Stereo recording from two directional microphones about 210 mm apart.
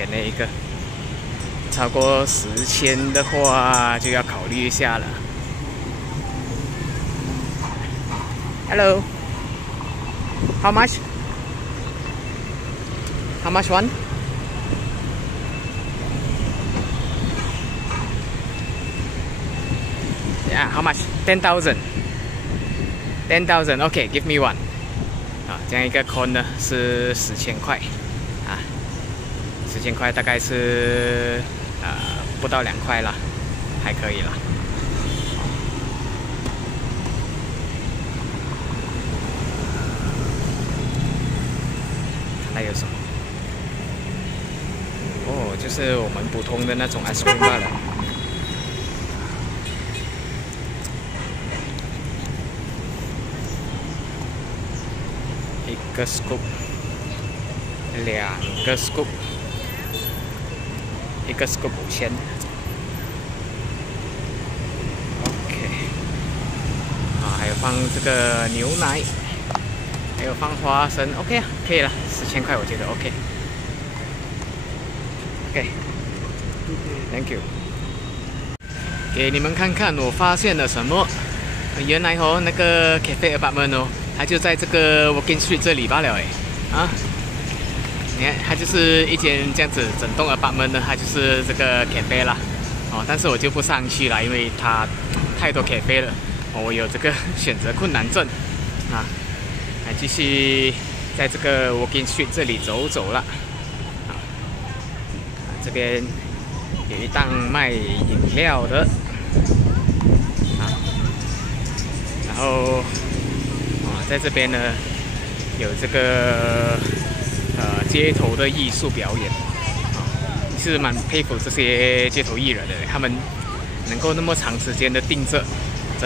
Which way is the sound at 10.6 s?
10° right (ahead or behind).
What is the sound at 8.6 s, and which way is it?
Speech, 10° right (ahead or behind).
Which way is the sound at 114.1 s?
5° right (ahead or behind).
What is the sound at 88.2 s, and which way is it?
Speech, 5° right (ahead or behind).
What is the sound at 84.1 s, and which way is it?
Speech, 5° right (ahead or behind).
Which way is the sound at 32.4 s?
Centre (ahead or behind).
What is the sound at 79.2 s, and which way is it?
Speech, centre (ahead or behind).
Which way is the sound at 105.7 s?
5° right (ahead or behind).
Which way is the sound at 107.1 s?
5° right (ahead or behind).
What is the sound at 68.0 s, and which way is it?
Speech, 5° left (ahead or behind).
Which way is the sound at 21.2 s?
10° right (ahead or behind).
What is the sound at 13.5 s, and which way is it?
Speech, 15° right (ahead or behind).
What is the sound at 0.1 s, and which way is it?
Speech, 5° right (ahead or behind).